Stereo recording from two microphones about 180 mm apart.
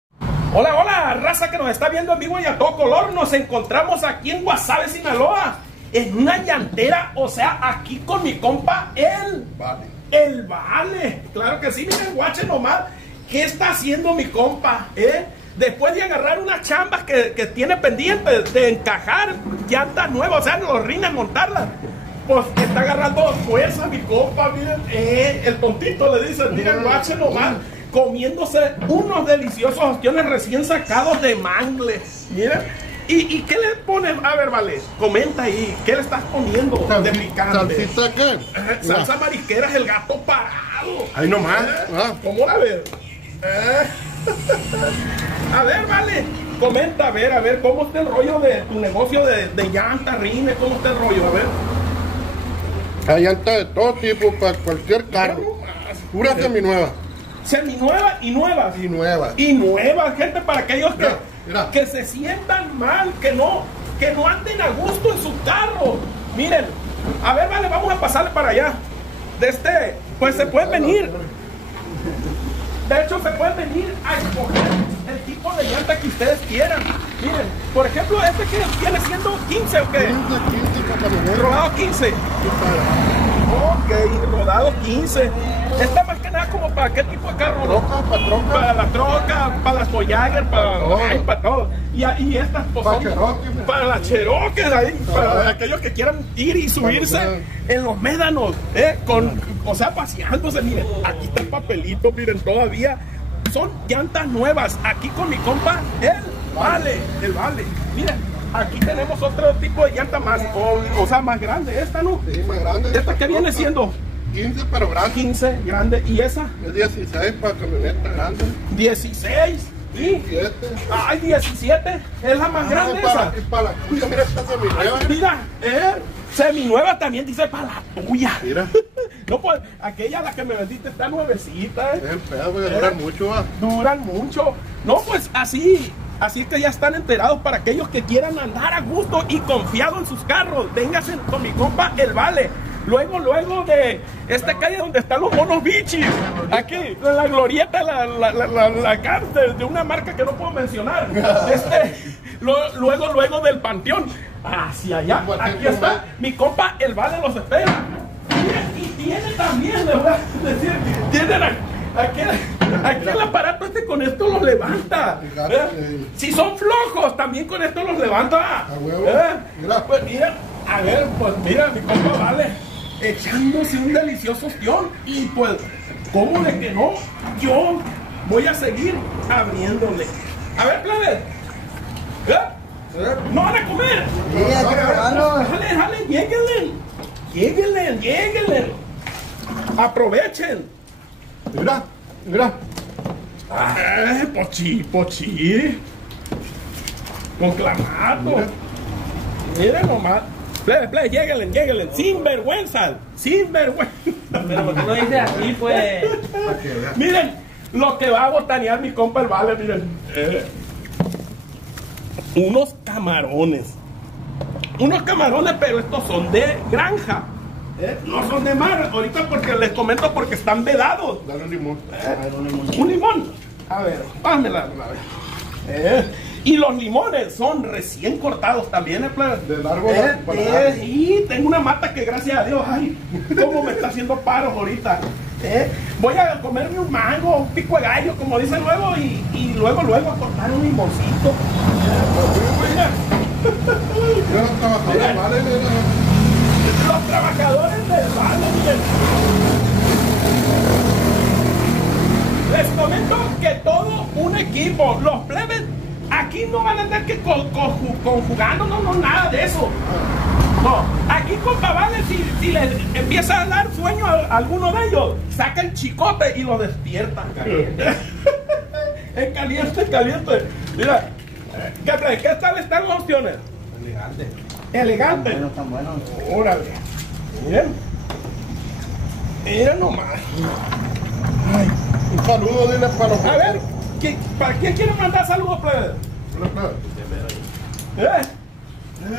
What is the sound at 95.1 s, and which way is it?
Speech, 25° right (ahead or behind).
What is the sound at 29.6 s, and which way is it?
A man's voice, centre (ahead or behind).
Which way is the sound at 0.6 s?
5° right (ahead or behind).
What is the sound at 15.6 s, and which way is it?
A man's voice, 85° right.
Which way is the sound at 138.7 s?
10° right (ahead or behind).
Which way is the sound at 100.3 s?
35° right (ahead or behind).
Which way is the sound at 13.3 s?
50° right (ahead or behind).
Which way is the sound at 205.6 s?
5° right (ahead or behind).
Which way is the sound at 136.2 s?
20° right (ahead or behind).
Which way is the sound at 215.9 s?
5° left (ahead or behind).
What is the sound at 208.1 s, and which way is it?
Speech, 15° right (ahead or behind).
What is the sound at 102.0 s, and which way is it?
Speech, 75° right (ahead or behind).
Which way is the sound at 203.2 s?
75° right (ahead or behind).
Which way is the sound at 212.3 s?
35° right (ahead or behind).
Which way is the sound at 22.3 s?
10° right (ahead or behind).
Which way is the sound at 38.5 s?
90° right.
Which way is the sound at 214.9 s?
65° right (ahead or behind).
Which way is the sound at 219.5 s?
Centre (ahead or behind).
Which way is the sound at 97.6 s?
10° right (ahead or behind).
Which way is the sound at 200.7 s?
75° right (ahead or behind).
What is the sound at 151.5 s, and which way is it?
A woman's voice, centre (ahead or behind).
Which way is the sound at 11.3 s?
70° right (ahead or behind).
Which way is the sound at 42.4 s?
65° right (ahead or behind).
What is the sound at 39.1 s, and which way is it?
Speech, 75° right (ahead or behind).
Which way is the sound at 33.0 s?
5° right (ahead or behind).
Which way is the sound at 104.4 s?
Centre (ahead or behind).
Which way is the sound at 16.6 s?
5° right (ahead or behind).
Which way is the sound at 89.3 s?
Centre (ahead or behind).